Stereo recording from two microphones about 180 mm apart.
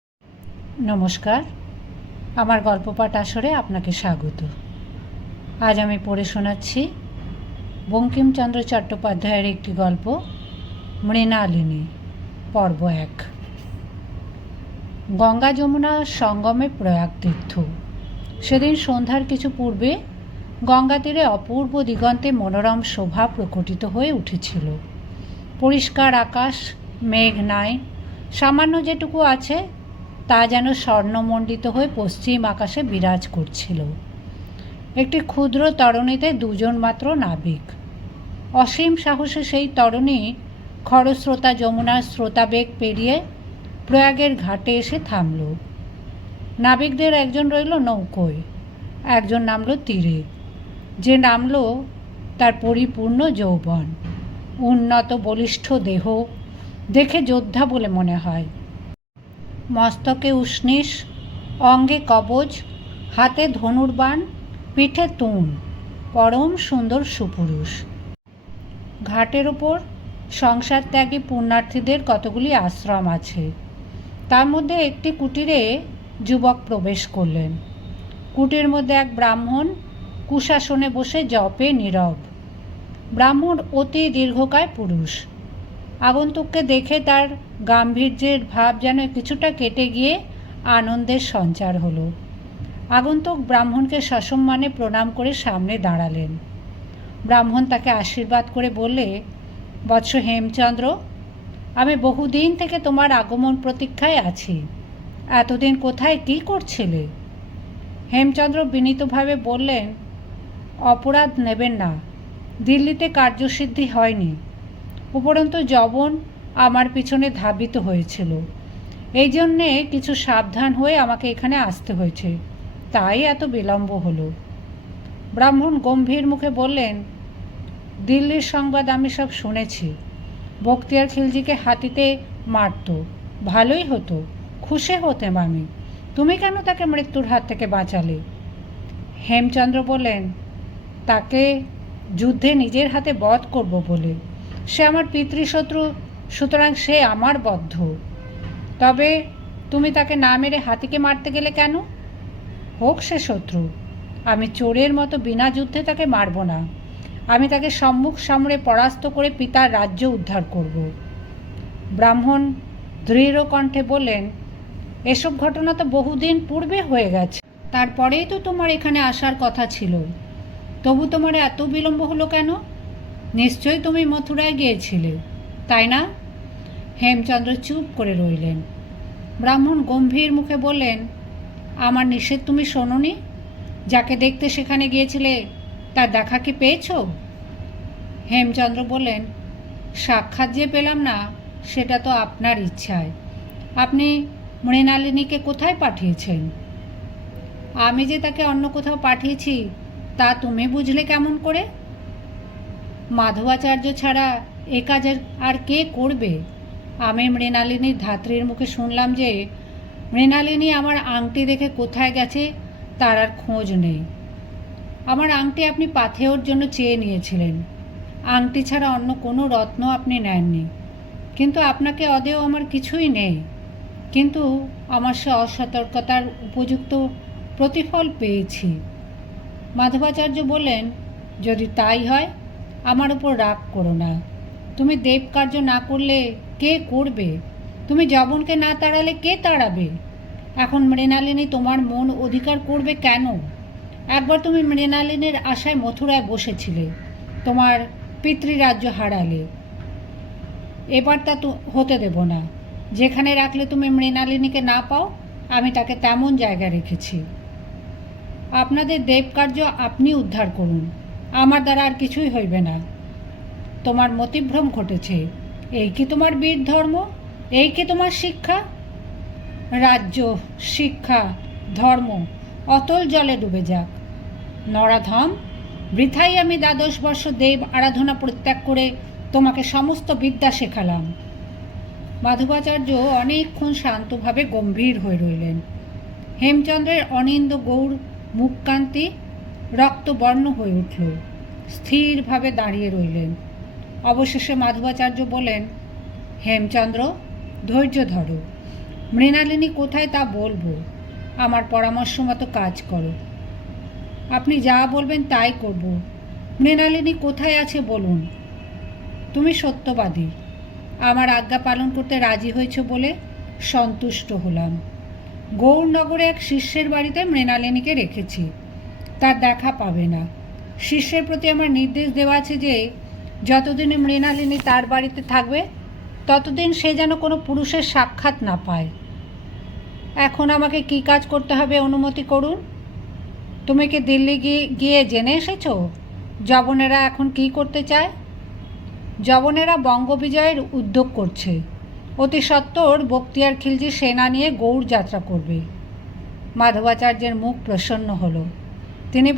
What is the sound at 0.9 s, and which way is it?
A woman's voice, 30° left (ahead or behind).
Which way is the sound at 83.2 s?
35° left (ahead or behind).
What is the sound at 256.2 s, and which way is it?
A woman's voice, 40° left (ahead or behind).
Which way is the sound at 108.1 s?
40° left (ahead or behind).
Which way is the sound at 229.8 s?
40° left (ahead or behind).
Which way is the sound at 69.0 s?
35° left (ahead or behind).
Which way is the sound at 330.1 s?
35° left (ahead or behind).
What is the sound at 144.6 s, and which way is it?
A woman's voice, 40° left (ahead or behind).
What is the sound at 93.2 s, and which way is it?
A woman's voice, 35° left (ahead or behind).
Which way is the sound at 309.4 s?
45° left (ahead or behind).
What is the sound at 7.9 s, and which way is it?
A woman's voice, 30° left (ahead or behind).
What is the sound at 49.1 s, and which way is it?
A woman's voice, 30° left (ahead or behind).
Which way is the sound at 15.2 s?
30° left (ahead or behind).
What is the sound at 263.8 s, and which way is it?
A woman's voice, 45° left (ahead or behind).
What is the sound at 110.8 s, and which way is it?
A woman's voice, 35° left (ahead or behind).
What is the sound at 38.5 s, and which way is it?
A woman's voice, 30° left (ahead or behind).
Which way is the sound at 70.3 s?
35° left (ahead or behind).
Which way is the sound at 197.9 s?
40° left (ahead or behind).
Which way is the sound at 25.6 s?
30° left (ahead or behind).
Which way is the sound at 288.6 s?
45° left (ahead or behind).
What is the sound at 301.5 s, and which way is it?
A woman's voice, 45° left (ahead or behind).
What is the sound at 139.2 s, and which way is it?
A woman's voice, 40° left (ahead or behind).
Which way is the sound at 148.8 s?
40° left (ahead or behind).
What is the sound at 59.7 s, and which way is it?
Speech, 30° left (ahead or behind).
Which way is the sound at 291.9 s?
45° left (ahead or behind).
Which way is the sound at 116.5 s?
35° left (ahead or behind).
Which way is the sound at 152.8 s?
40° left (ahead or behind).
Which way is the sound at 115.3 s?
35° left (ahead or behind).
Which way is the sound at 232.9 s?
40° left (ahead or behind).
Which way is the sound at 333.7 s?
35° left (ahead or behind).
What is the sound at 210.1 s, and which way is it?
A woman's voice, 35° left (ahead or behind).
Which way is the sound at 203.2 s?
40° left (ahead or behind).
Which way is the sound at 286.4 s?
45° left (ahead or behind).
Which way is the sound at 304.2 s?
50° left (ahead or behind).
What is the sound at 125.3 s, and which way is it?
A woman's voice, 40° left (ahead or behind).